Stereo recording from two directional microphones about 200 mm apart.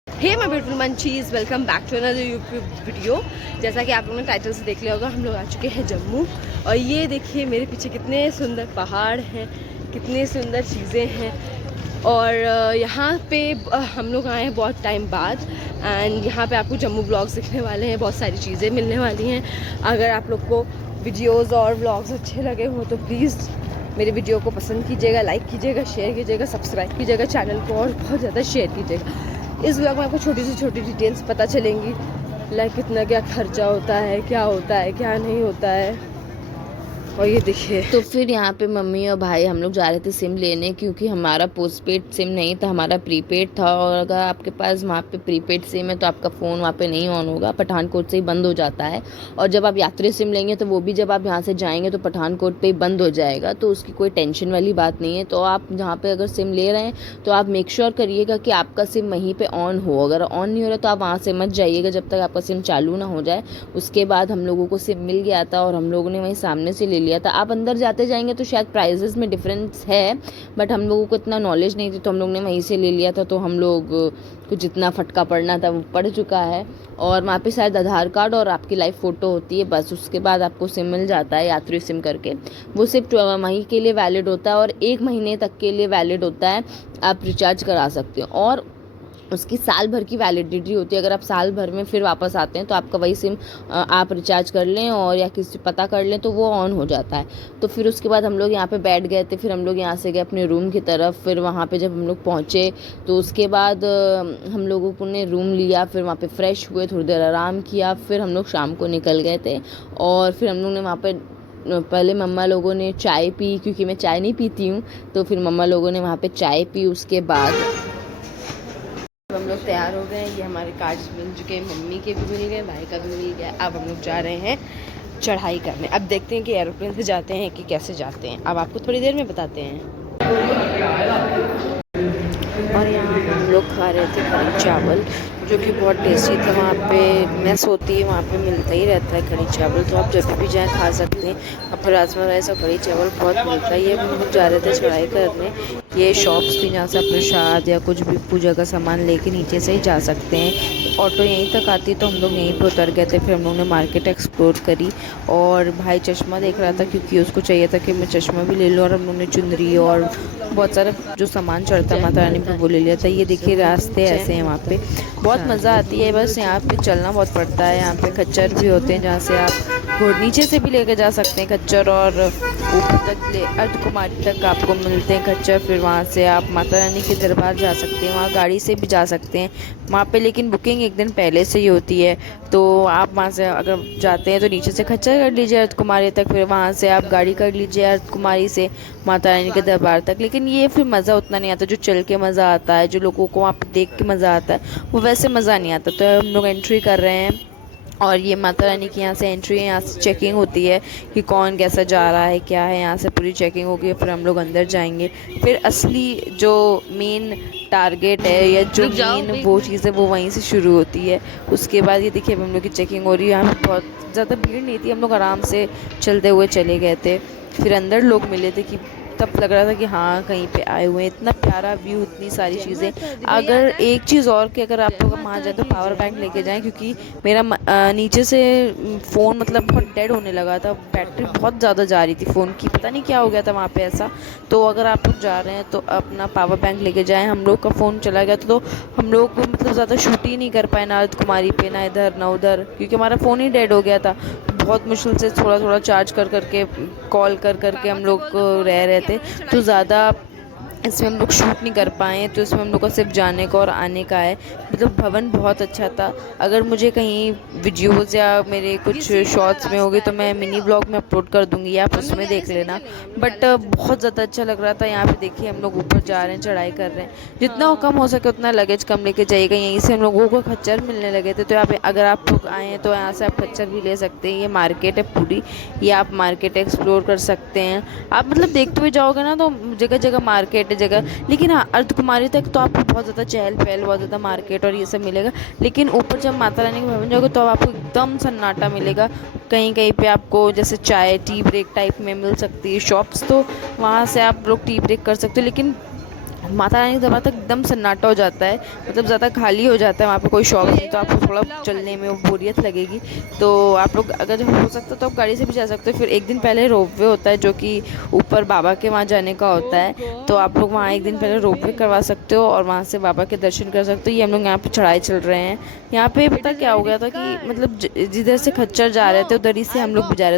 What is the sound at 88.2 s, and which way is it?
A woman's voice, 5° left (ahead or behind).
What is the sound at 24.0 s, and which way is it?
Speech, 5° left (ahead or behind).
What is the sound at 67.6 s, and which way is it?
Speech, centre (ahead or behind).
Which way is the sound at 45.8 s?
10° left (ahead or behind).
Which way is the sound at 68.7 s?
5° left (ahead or behind).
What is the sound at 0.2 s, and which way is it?
Speech, 5° left (ahead or behind).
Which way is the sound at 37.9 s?
30° left (ahead or behind).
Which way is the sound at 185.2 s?
75° left (ahead or behind).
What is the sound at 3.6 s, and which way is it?
Speech, 5° left (ahead or behind).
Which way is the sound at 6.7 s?
5° left (ahead or behind).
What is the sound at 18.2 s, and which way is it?
Speech, centre (ahead or behind).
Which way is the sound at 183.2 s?
80° left.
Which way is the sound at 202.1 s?
90° left.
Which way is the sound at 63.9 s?
15° left (ahead or behind).